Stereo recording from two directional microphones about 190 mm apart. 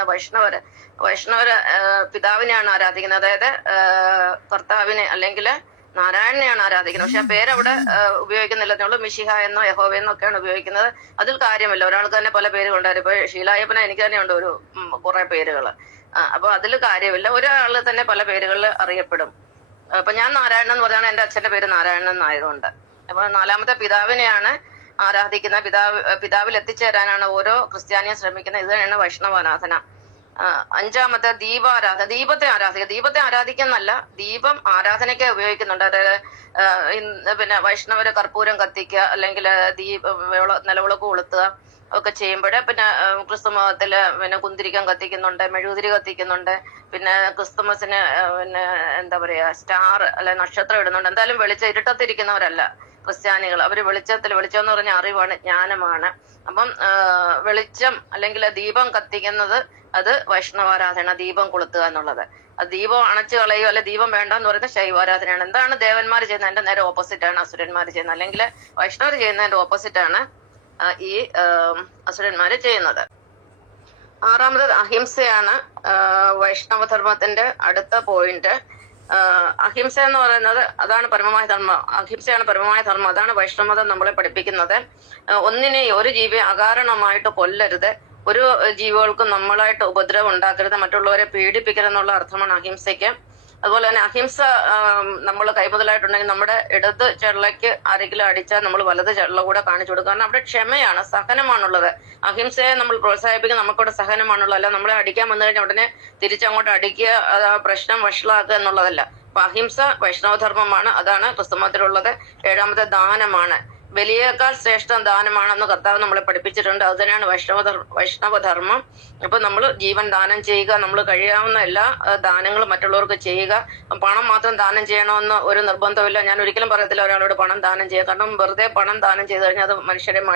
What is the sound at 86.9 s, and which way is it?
A man's voice, 30° right (ahead or behind).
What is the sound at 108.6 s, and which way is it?
Speech, 30° right (ahead or behind).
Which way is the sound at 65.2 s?
55° right (ahead or behind).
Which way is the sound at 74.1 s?
30° right (ahead or behind).